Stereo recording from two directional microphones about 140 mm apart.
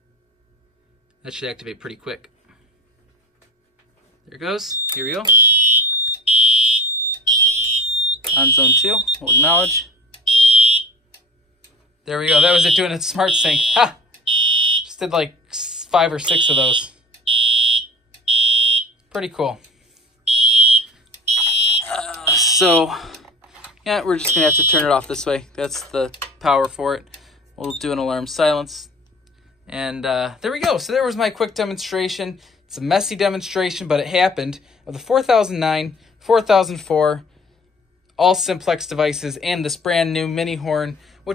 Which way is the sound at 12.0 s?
5° right (ahead or behind).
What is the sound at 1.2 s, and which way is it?
A man's voice, 5° right (ahead or behind).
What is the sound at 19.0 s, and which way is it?
Music, 5° right (ahead or behind).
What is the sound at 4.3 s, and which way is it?
Speech, centre (ahead or behind).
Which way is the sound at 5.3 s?
20° right (ahead or behind).